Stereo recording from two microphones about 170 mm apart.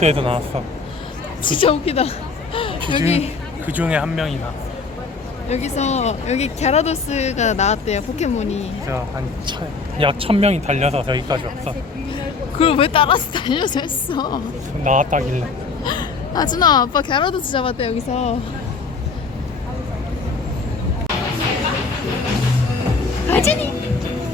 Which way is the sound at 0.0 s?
35° right (ahead or behind).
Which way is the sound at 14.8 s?
50° right (ahead or behind).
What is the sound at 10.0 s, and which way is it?
Speech, 30° right (ahead or behind).